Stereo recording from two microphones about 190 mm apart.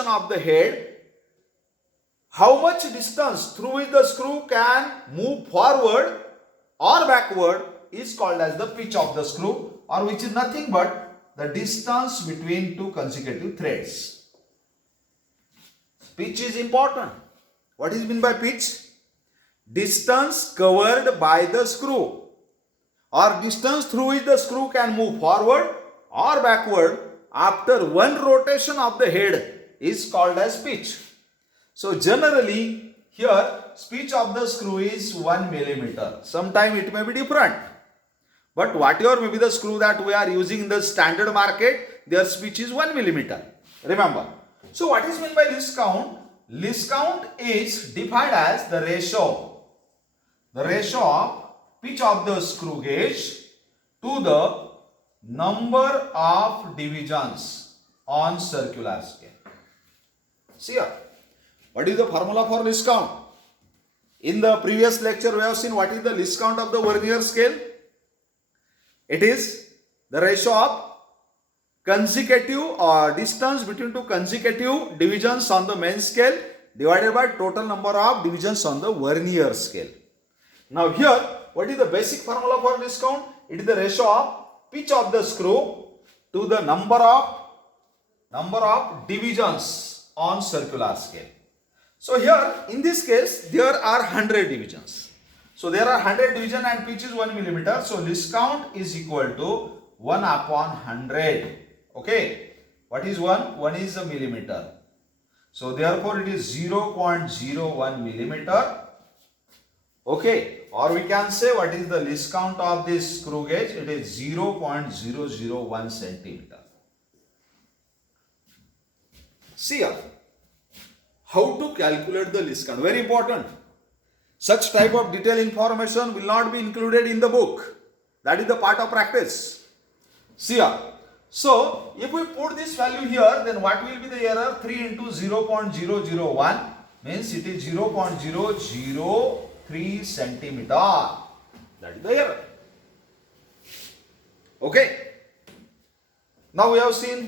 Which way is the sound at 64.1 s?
30° right (ahead or behind).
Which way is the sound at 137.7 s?
5° right (ahead or behind).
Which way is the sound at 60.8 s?
20° right (ahead or behind).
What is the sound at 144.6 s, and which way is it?
A man's voice, 50° right (ahead or behind).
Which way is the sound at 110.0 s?
25° right (ahead or behind).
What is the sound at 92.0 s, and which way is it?
A man's voice, 10° right (ahead or behind).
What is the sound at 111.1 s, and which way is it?
A man's voice, 5° right (ahead or behind).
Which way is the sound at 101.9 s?
5° right (ahead or behind).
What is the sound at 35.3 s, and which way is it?
A man's voice, centre (ahead or behind).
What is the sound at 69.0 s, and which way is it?
A man's voice, 10° right (ahead or behind).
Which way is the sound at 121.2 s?
50° right (ahead or behind).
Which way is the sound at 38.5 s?
5° right (ahead or behind).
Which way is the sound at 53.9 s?
5° right (ahead or behind).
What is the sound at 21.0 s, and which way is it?
A man's voice, 10° right (ahead or behind).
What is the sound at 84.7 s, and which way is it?
A man's voice, 5° right (ahead or behind).